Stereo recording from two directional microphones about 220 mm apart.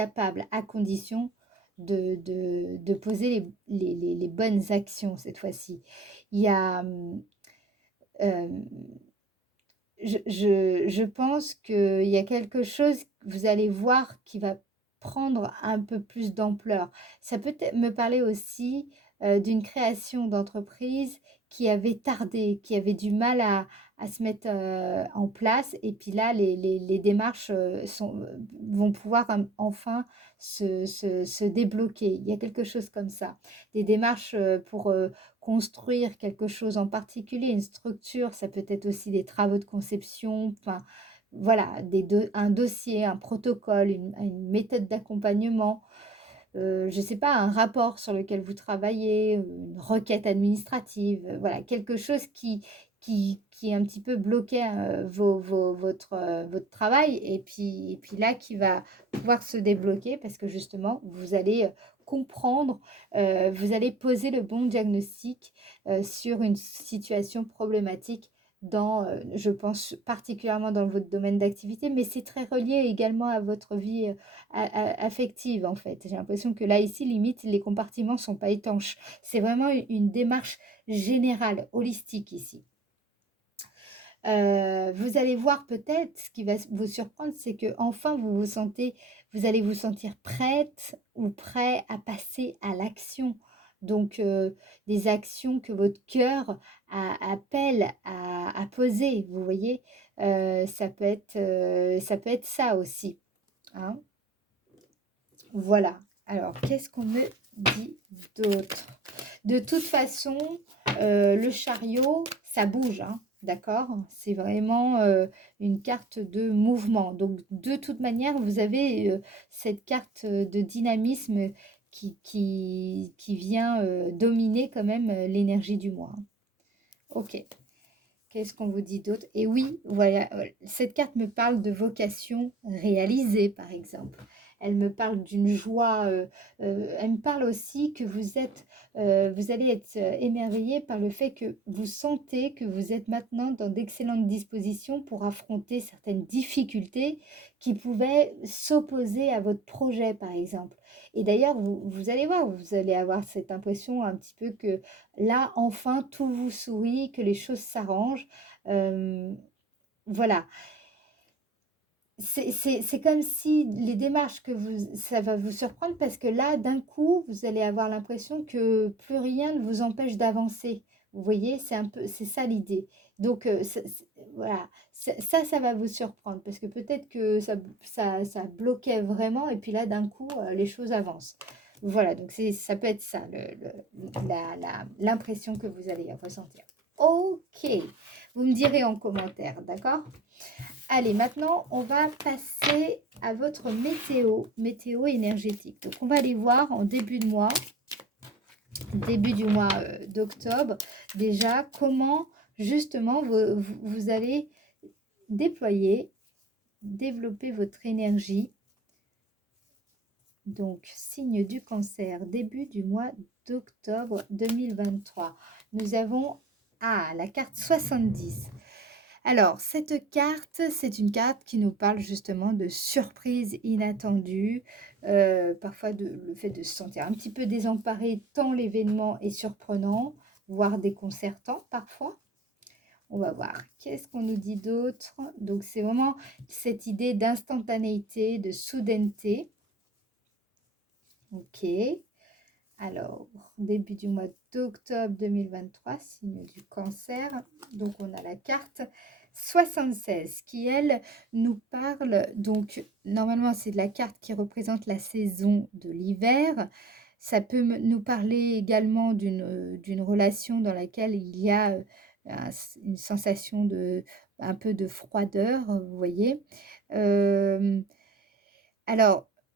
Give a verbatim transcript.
capable à condition de, de, de poser les, les, les, les bonnes actions cette fois-ci. Il y a... Euh, je, je, je pense qu'il y a quelque chose que vous allez voir qui va prendre un peu plus d'ampleur. Ça peut me parler aussi euh, d'une création d'entreprise qui avait tardé, qui avait du mal à, à se mettre euh, en place. Et puis là, les, les, les démarches euh, sont, vont pouvoir um, enfin se, se, se débloquer. Il y a quelque chose comme ça. Des démarches euh, pour euh, construire quelque chose en particulier, une structure, ça peut être aussi des travaux de conception, enfin, voilà, des do- un dossier, un protocole, une, une méthode d'accompagnement. Euh, je ne sais pas, un rapport sur lequel vous travaillez, une requête administrative, euh, voilà, quelque chose qui, qui, qui un petit peu bloquait euh, vos, vos, votre, euh, votre travail et puis, et puis là qui va pouvoir se débloquer parce que justement vous allez euh, comprendre, euh, vous allez poser le bon diagnostic euh, sur une situation problématique dans, euh, je pense particulièrement dans votre domaine d'activité, mais c'est très relié également à votre vie euh, a- a- affective en fait. J'ai l'impression que là ici, limite, les compartiments ne sont pas étanches. C'est vraiment une, une démarche générale, holistique ici. Euh, vous allez voir peut-être, ce qui va vous surprendre, c'est que enfin vous vous sentez, vous allez vous sentir prête ou prêt à passer à l'action. Donc, euh, des actions que votre cœur a- appelle à, à poser, vous voyez. Euh, ça peut être, euh, ça peut être ça aussi, hein. Voilà. Alors, qu'est-ce qu'on me dit d'autre? De toute façon, euh, le chariot, ça bouge, hein, d'accord? C'est vraiment euh, une carte de mouvement. Donc, de toute manière, vous avez euh, cette carte de dynamisme qui, qui, qui vient euh, dominer quand même euh, l'énergie du mois. Ok. Qu'est-ce qu'on vous dit d'autre? Et oui, voilà, euh, cette carte me parle de vocation réalisée, par exemple. Elle me parle d'une joie. euh, euh, elle me parle aussi que vous êtes, euh, vous allez être euh, émerveillé par le fait que vous sentez que vous êtes maintenant dans d'excellentes dispositions pour affronter certaines difficultés qui pouvaient s'opposer à votre projet, par exemple. Et d'ailleurs, vous, vous allez voir, vous allez avoir cette impression un petit peu que là, enfin, tout vous sourit, que les choses s'arrangent. Euh, voilà. C'est c'est- c'est comme si les démarches que vous, ça va vous surprendre parce que là, d'un coup, vous allez avoir l'impression que plus rien ne vous empêche d'avancer. Vous voyez, c'est un peu, c'est ça l'idée. Donc, euh, ça- c'est- voilà, ça, ça, ça va vous surprendre parce que peut-être que ça, ça, ça bloquait vraiment et puis là, d'un coup, euh, les choses avancent. Voilà, donc c'est, ça peut être ça, le- le- la, la- l'impression que vous allez ressentir. Ok, vous me direz en commentaire, d'accord? Allez, maintenant, on va passer à votre météo, météo énergétique. Donc, on va aller voir en début de mois, début du mois euh, d'octobre, déjà, comment, justement, vous, vous- vous allez déployer, développer votre énergie. Donc, signe du cancer, début du mois d'octobre deux mille vingt-trois. Nous avons, ah, la carte soixante-dix. Alors, cette carte, c'est une carte qui nous parle justement de surprises inattendues, euh, parfois de, le fait de se sentir un petit peu désemparé tant l'événement est surprenant, voire déconcertant parfois. On va voir, qu'est-ce qu'on nous dit d'autre? Donc, c'est vraiment cette idée d'instantanéité, de soudaineté. Ok. Alors, début du mois d'octobre deux mille vingt-trois, signe du cancer. Donc, on a la carte soixante-seize qui, elle, nous parle. Donc, normalement, c'est de la carte qui représente la saison de l'hiver. Ça peut me- nous parler également d'une euh, d'une relation dans laquelle il y a euh, un s- une sensation de un peu de froideur, vous voyez. Euh, alors,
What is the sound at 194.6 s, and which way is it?
Speech, 40° right (ahead or behind).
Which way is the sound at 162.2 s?
35° right (ahead or behind).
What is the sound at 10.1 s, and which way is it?
Speech, 30° right (ahead or behind).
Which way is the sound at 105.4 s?
35° right (ahead or behind).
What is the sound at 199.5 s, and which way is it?
Speech, 40° right (ahead or behind).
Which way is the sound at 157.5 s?
35° right (ahead or behind).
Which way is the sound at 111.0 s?
35° right (ahead or behind).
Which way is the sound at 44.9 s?
30° right (ahead or behind).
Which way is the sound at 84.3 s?
30° right (ahead or behind).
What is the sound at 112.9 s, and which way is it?
Speech, 40° right (ahead or behind).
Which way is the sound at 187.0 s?
40° right (ahead or behind).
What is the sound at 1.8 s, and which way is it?
Speech, 30° right (ahead or behind).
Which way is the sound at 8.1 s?
30° right (ahead or behind).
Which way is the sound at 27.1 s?
30° right (ahead or behind).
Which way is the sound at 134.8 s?
40° right (ahead or behind).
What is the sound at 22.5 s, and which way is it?
A woman's voice, 30° right (ahead or behind).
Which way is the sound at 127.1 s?
35° right (ahead or behind).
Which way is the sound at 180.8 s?
35° right (ahead or behind).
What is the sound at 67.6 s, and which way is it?
Speech, 25° right (ahead or behind).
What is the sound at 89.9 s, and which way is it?
Speech, 30° right (ahead or behind).